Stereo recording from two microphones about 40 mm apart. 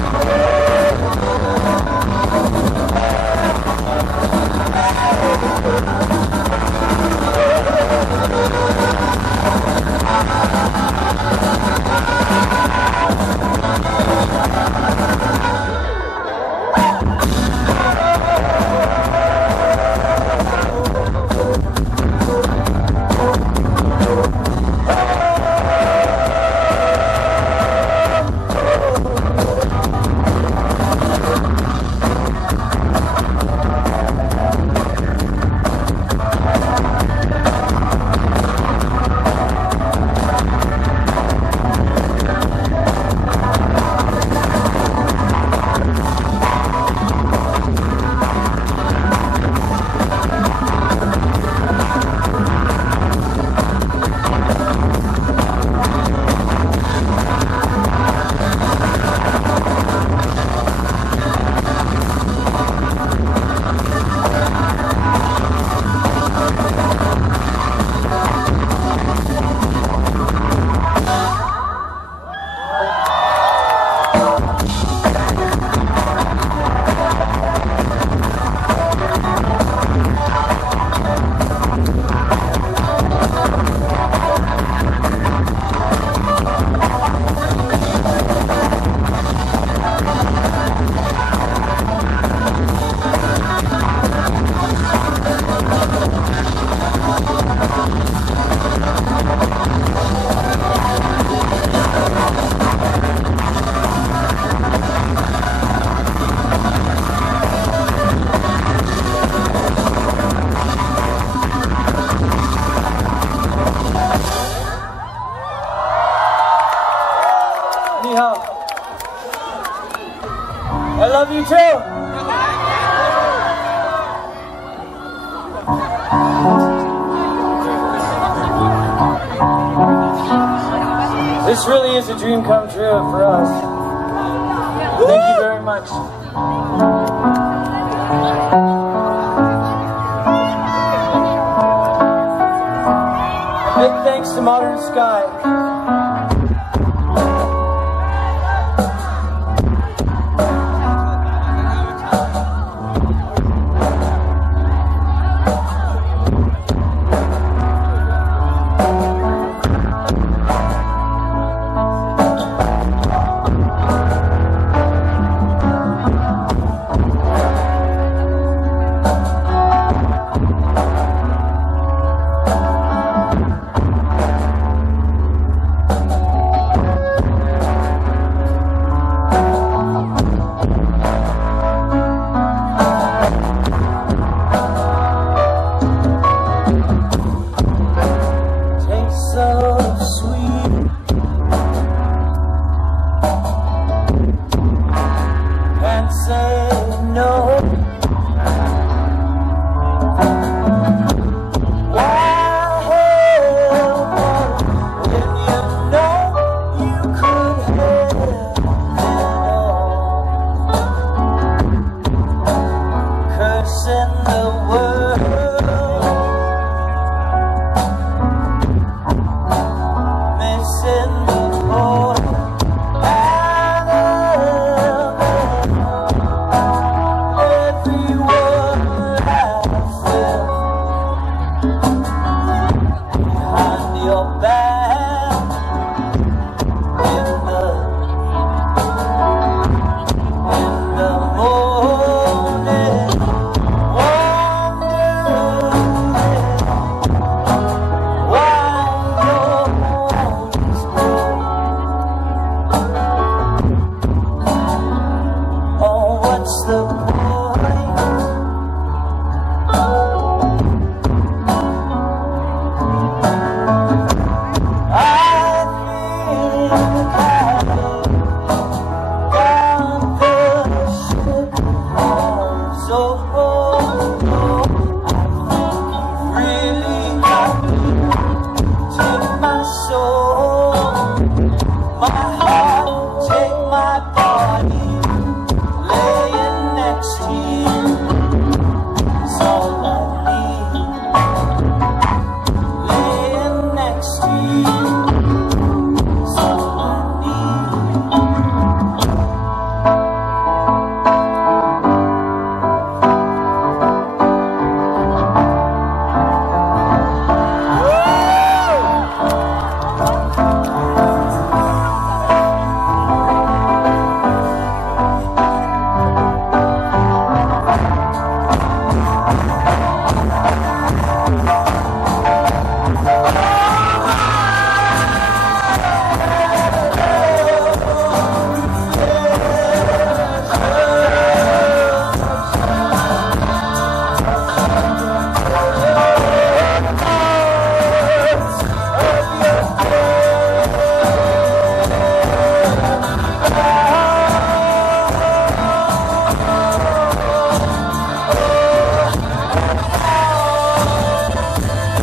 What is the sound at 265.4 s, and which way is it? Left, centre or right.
Music, centre.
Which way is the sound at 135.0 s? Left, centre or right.
Centre.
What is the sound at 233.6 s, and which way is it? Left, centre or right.
Music, centre.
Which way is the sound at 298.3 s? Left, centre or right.
Centre.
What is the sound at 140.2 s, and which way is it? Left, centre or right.
Music, left.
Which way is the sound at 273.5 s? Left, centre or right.
Right.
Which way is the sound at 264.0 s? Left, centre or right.
Right.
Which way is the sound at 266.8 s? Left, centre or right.
Centre.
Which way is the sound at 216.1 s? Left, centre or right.
Right.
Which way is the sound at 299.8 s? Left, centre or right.
Centre.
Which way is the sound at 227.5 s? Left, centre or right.
Centre.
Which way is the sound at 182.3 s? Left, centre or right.
Centre.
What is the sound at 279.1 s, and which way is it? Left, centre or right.
Music, right.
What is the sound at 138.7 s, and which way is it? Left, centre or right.
Music, left.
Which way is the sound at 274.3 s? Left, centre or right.
Centre.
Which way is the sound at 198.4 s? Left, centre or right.
Left.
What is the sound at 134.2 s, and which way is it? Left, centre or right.
Music, centre.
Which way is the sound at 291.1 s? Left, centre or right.
Left.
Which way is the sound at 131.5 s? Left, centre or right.
Centre.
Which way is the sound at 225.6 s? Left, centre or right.
Centre.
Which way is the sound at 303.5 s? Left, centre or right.
Left.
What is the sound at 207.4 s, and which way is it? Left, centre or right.
Music, centre.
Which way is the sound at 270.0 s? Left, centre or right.
Centre.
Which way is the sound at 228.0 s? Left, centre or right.
Centre.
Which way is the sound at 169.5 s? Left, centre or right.
Centre.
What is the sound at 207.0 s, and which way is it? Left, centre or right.
Music, left.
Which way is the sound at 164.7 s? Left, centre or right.
Centre.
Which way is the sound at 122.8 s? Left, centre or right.
Left.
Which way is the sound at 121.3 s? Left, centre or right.
Centre.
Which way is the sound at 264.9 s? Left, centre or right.
Centre.